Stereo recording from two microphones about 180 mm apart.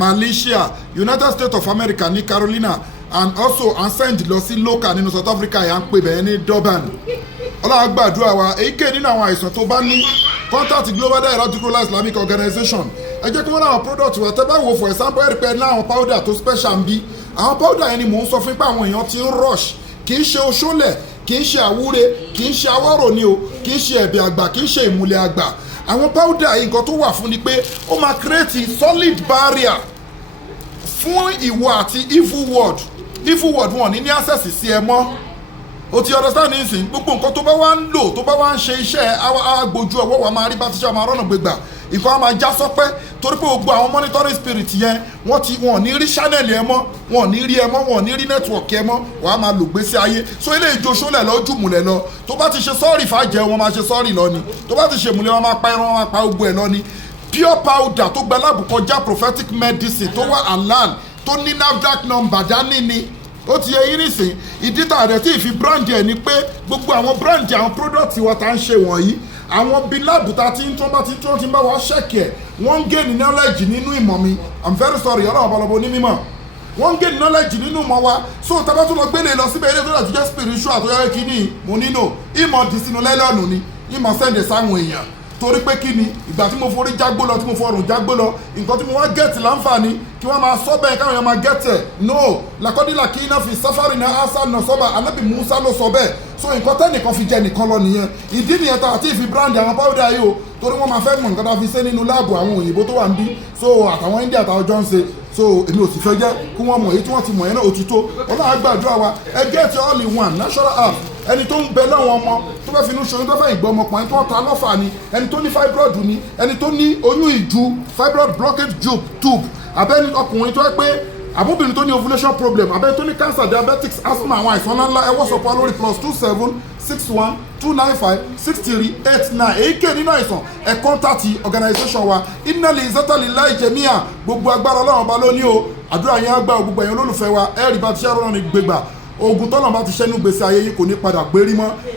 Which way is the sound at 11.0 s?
25° right (ahead or behind).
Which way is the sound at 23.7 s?
30° right (ahead or behind).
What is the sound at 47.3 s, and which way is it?
A man's voice, 10° right (ahead or behind).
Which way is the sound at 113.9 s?
20° right (ahead or behind).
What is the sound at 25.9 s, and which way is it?
A man's voice, 20° right (ahead or behind).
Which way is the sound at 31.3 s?
5° right (ahead or behind).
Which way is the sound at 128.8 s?
15° right (ahead or behind).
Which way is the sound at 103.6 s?
20° right (ahead or behind).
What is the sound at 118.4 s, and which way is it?
A man's voice, 20° right (ahead or behind).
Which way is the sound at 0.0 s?
15° right (ahead or behind).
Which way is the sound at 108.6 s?
20° right (ahead or behind).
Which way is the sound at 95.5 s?
20° right (ahead or behind).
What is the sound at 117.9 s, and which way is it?
Speech, 25° right (ahead or behind).